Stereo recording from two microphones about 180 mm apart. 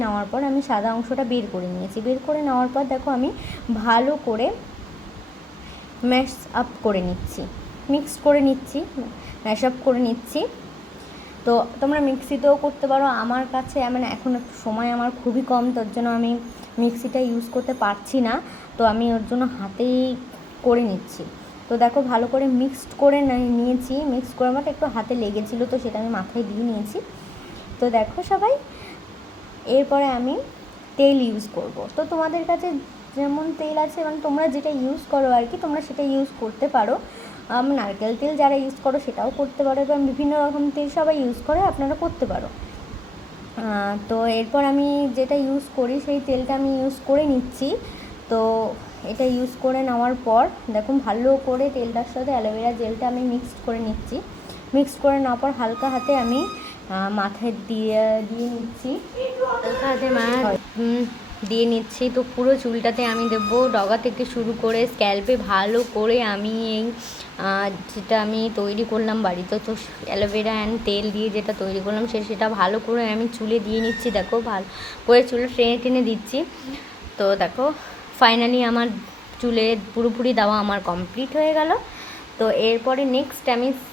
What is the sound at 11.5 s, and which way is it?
A woman's voice, 15° left (ahead or behind).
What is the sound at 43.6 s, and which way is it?
Speech, 10° left (ahead or behind).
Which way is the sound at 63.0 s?
5° left (ahead or behind).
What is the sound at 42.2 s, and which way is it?
Speech, 10° left (ahead or behind).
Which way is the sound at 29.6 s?
15° left (ahead or behind).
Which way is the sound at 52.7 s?
15° left (ahead or behind).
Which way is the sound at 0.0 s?
10° left (ahead or behind).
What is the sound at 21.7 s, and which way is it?
Speech, 15° left (ahead or behind).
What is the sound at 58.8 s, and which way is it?
A woman's voice, 20° left (ahead or behind).